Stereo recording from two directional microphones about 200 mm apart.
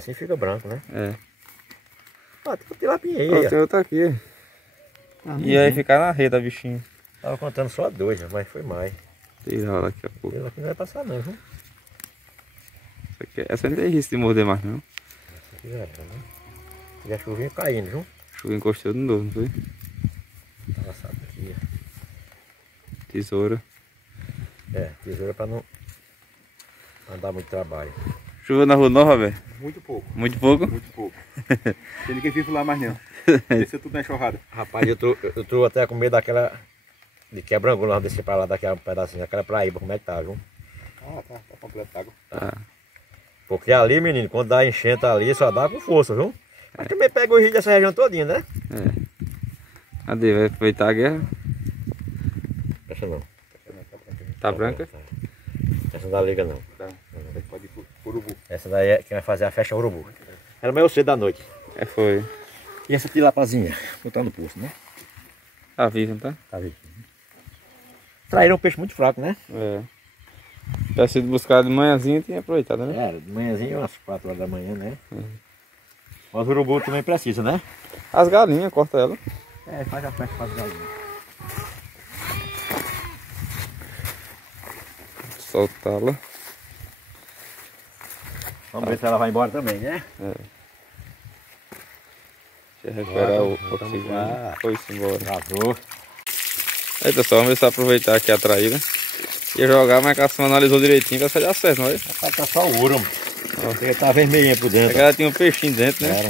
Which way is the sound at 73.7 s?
Centre (ahead or behind).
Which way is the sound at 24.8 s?
15° right (ahead or behind).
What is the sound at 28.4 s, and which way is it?
Speech, centre (ahead or behind).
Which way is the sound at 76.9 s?
30° right (ahead or behind).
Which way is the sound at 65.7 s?
5° right (ahead or behind).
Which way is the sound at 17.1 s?
15° right (ahead or behind).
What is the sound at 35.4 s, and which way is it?
Speech, 25° right (ahead or behind).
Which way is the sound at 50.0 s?
5° right (ahead or behind).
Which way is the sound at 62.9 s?
50° right (ahead or behind).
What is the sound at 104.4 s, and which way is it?
Speech, 50° right (ahead or behind).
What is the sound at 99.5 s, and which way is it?
Speech, centre (ahead or behind).